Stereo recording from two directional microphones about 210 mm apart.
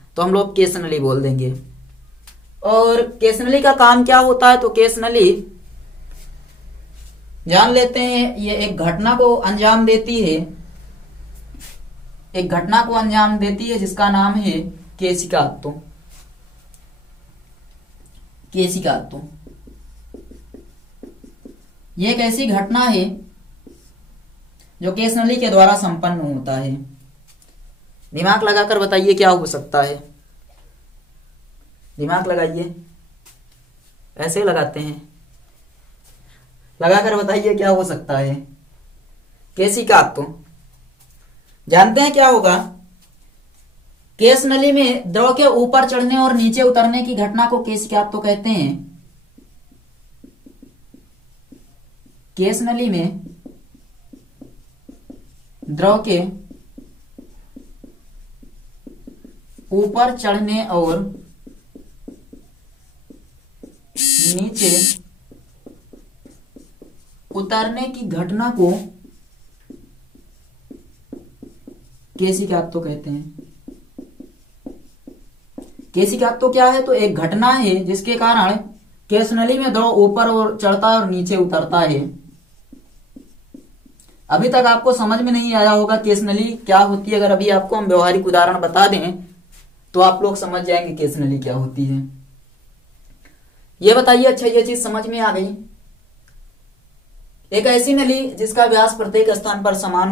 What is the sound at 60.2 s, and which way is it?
Speech, 10° right (ahead or behind).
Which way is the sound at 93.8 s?
20° left (ahead or behind).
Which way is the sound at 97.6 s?
10° left (ahead or behind).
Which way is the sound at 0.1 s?
Centre (ahead or behind).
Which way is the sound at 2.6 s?
Centre (ahead or behind).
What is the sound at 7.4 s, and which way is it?
Speech, 30° right (ahead or behind).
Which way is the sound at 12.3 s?
Centre (ahead or behind).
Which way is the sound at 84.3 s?
10° right (ahead or behind).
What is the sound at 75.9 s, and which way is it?
Speech, 15° right (ahead or behind).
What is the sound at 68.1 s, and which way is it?
Speech, 10° right (ahead or behind).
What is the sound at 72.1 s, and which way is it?
Speech, 15° right (ahead or behind).